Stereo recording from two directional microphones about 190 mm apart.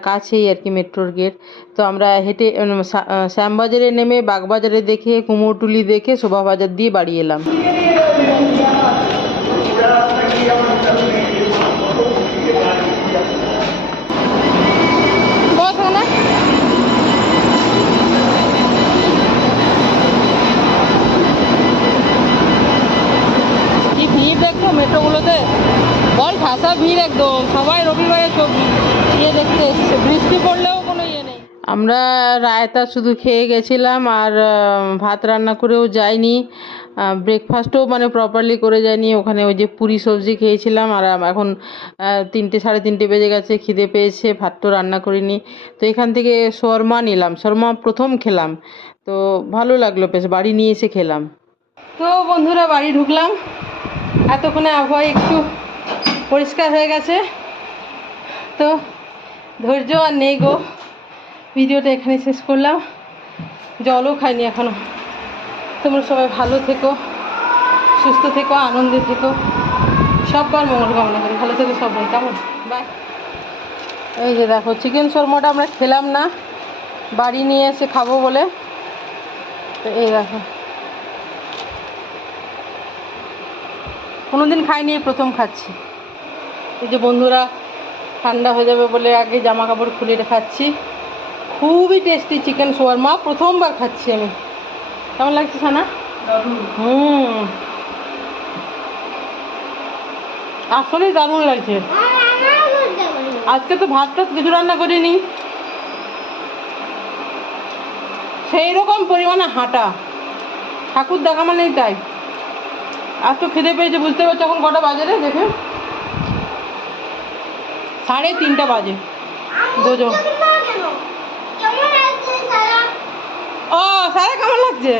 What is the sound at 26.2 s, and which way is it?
Speech, centre (ahead or behind).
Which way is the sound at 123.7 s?
5° right (ahead or behind).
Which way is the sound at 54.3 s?
5° right (ahead or behind).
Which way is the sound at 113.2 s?
10° right (ahead or behind).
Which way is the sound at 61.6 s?
Centre (ahead or behind).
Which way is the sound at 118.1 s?
5° right (ahead or behind).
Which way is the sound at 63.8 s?
Centre (ahead or behind).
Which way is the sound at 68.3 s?
Centre (ahead or behind).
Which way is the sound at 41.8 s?
25° left (ahead or behind).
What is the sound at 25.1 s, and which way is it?
Vehicle, 10° left (ahead or behind).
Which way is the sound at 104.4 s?
10° right (ahead or behind).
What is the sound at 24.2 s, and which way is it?
Vehicle, 20° left (ahead or behind).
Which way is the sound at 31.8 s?
25° left (ahead or behind).